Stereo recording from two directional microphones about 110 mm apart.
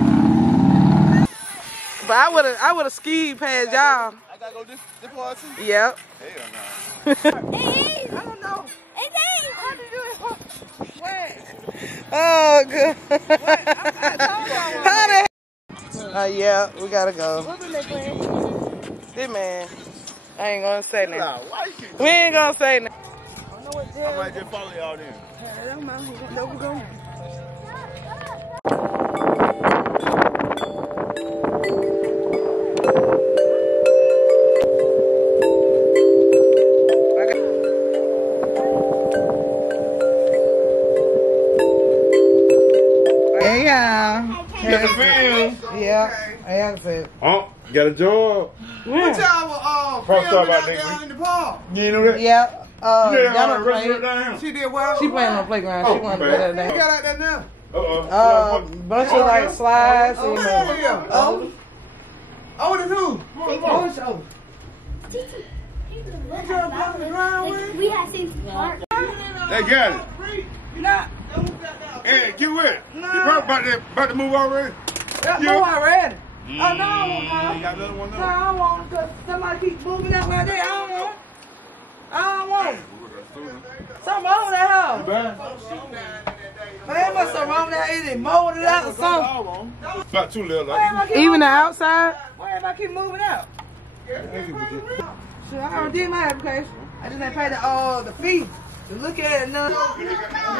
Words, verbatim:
But I would have I would have skied past y'all. I gotta go this, this part too? Yep. Hell no. Hey, I don't know. Hey, hey. How to do it? What? Oh, good. What? How the hell? Oh, yeah, we gotta go. What's in that plan? This man. I ain't gonna say nothing. We ain't gonna say nothing. I know what I might just follow y'all then. I don't know. We know we're going. Hey y'all. Yeah, I answered. Oh, got a job. What y'all were uh, filming out down in the park? You ain't know that? Yeah. Uh, y'all played. She did well. She playing on the playground. Oh, she wanted to play that down. What got out there now? Uh-oh. Uh, bunch of like slides. Oh, and, uh, yeah. Oh. Oh, the who? Oh, it's over. What y'all got the ground with? We had seen the park. They got it. You not? Hey, get with it. No. You probably about to, about to move already? Yeah, yeah. Move already. Mm. Oh, no, I don't want you got another one, though? No, I don't want it because somebody keeps moving that way there. I don't want it. I don't want it. Something wrong with that house. Man, there must something wrong with that. Is it molded out or something? Not too little. Like even the outside? Why am I keep moving out? Sure, I already did my application. I just ain't paid the, uh, the fee to look at it. None.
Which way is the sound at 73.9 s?
5° right (ahead or behind).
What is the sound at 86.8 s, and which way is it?
A man's voice, 10° right (ahead or behind).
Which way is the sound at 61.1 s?
15° right (ahead or behind).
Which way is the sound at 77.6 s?
15° right (ahead or behind).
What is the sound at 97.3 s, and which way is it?
A man's voice, 15° left (ahead or behind).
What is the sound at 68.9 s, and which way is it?
Children playing, 15° right (ahead or behind).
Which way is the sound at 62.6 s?
15° left (ahead or behind).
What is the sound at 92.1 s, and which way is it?
A man's voice, 20° right (ahead or behind).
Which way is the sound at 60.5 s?
15° right (ahead or behind).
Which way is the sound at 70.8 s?
15° right (ahead or behind).